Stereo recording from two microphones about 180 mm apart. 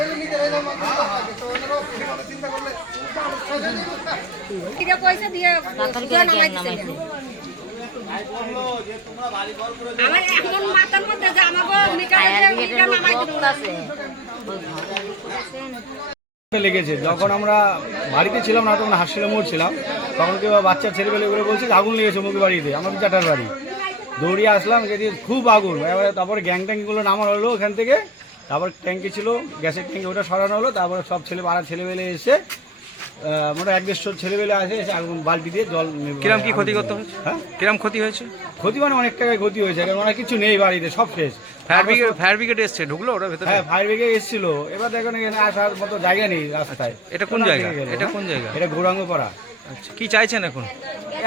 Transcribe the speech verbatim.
পয়সা দিয়ে আমার এখন মাথার মধ্যে যে আমাকে লেগেছে। যখন আমরা বাড়িতে ছিলাম না তখন হাসছিলাম মরছিলাম, তখন কেউ বাচ্চা ছেলেবেলেগুলো বলছে আগুন লেগেছে মুখে বাড়িতে, আমার চাটার বাড়ি দৌড়িয়ে আসলাম, যদি খুব আগুন। এবারে তারপরে গ্যাং ট্যাঙ্কিগুলো নামানো হলো ওখান থেকে, তারপর ট্যাঙ্কি ছিল গ্যাসের ট্যাঙ্কি ওটা সরানো হলো, তারপরে সব ছেলে পাড়া ছেলেবেলে এসে মোটা এক দেড়শো ছেলেবেলে আসে এসে আগুন বালতি দিয়ে জল। কিরম কি ক্ষতি করতে হয়েছে? হ্যাঁ কিরম ক্ষতি হয়েছে? ক্ষতি মানে অনেক টাকায় ক্ষতি হয়েছে, কারণ অনেক কিছু নেই বাড়িতে, সব শেষ। ফায়ার ব্রিগেড ফায়ার ব্রিগেড এসছে ঢুকলো ওটা ভেতরে? হ্যাঁ ফায়ার ব্রিগেড এসেছিল। এবার দেখেন এখানে আসার মতো জায়গা নেই রাস্তায়। এটা কোন জায়গা? এটা কোন জায়গা? এটা গৌরাঙ্গপাড়া। আচ্ছা কি চাইছেন এখন?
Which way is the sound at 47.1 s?
5° right (ahead or behind).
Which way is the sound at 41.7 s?
10° right (ahead or behind).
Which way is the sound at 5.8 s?
25° left (ahead or behind).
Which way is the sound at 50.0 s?
5° right (ahead or behind).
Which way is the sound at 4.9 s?
60° left (ahead or behind).